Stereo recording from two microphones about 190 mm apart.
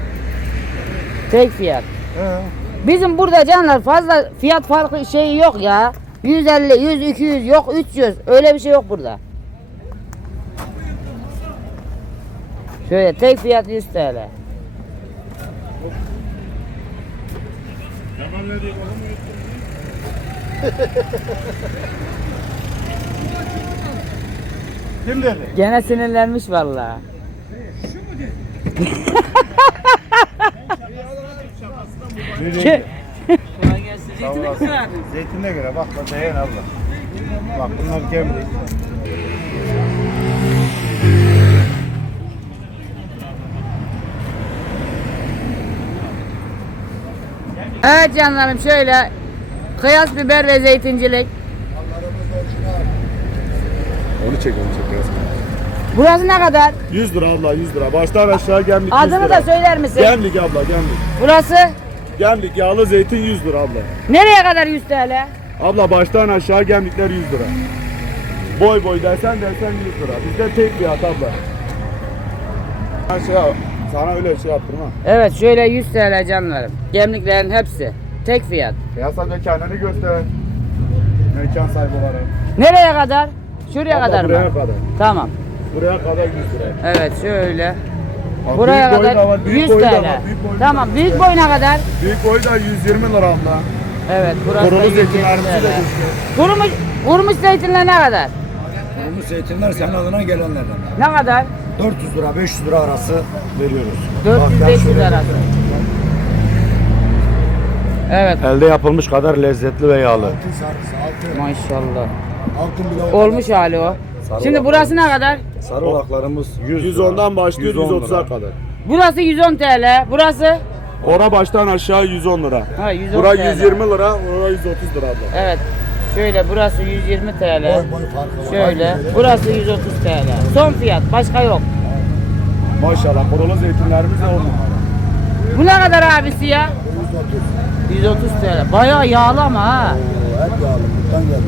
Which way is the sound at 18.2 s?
60° right (ahead or behind).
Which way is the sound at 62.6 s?
40° right (ahead or behind).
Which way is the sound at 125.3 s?
10° right (ahead or behind).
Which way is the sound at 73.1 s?
25° left (ahead or behind).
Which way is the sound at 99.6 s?
60° right (ahead or behind).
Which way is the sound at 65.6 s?
45° right (ahead or behind).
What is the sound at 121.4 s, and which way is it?
Speech, 30° right (ahead or behind).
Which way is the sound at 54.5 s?
60° right (ahead or behind).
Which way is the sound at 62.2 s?
25° right (ahead or behind).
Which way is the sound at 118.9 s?
Centre (ahead or behind).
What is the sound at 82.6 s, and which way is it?
Speech, 10° right (ahead or behind).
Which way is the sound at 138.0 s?
5° right (ahead or behind).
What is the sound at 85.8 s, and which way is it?
Speech, 40° left (ahead or behind).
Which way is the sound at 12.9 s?
10° right (ahead or behind).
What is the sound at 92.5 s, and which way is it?
Speech, 60° right (ahead or behind).